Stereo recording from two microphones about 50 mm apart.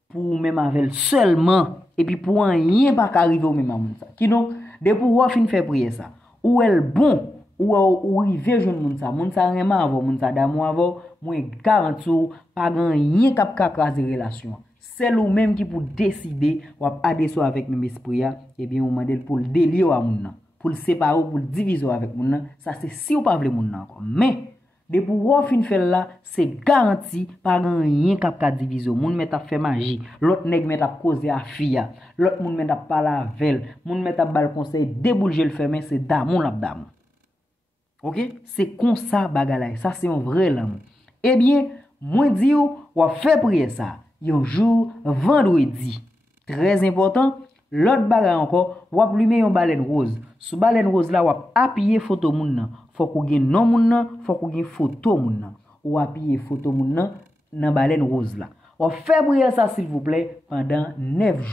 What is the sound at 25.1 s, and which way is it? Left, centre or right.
Speech, left.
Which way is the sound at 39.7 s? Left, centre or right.
Left.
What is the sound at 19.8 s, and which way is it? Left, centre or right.
A woman's voice, left.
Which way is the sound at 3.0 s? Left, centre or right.
Left.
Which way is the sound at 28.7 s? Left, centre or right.
Centre.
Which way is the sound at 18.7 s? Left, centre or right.
Centre.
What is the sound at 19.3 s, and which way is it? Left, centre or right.
Speech, left.